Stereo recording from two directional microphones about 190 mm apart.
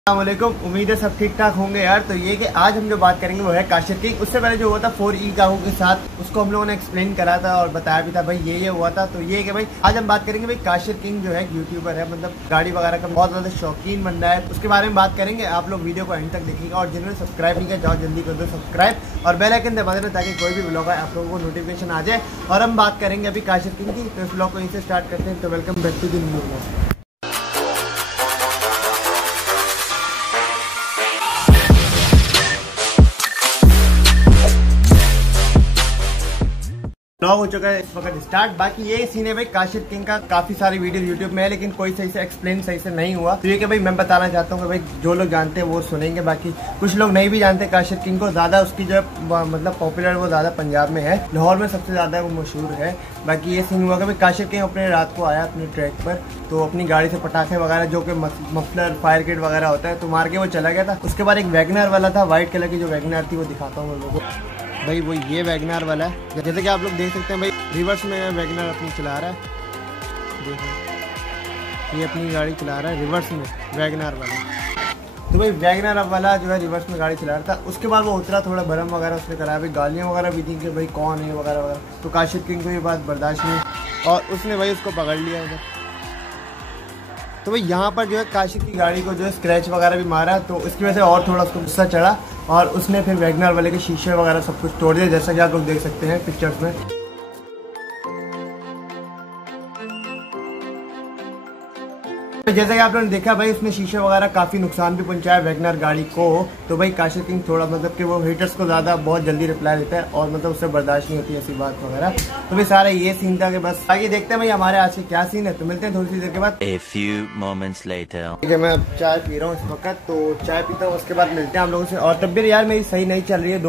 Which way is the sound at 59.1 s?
5° right (ahead or behind).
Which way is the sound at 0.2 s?
10° right (ahead or behind).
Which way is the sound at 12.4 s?
15° right (ahead or behind).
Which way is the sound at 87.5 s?
Centre (ahead or behind).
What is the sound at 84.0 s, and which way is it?
Speech, 5° left (ahead or behind).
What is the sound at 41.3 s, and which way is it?
Speech, 10° right (ahead or behind).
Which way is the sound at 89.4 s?
Centre (ahead or behind).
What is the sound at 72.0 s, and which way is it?
Speech, 5° left (ahead or behind).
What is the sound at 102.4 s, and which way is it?
Speech, 10° right (ahead or behind).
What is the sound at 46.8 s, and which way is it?
Speech, 10° right (ahead or behind).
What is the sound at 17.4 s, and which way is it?
Speech, 20° right (ahead or behind).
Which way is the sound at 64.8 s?
5° left (ahead or behind).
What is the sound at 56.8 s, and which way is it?
Speech, 10° right (ahead or behind).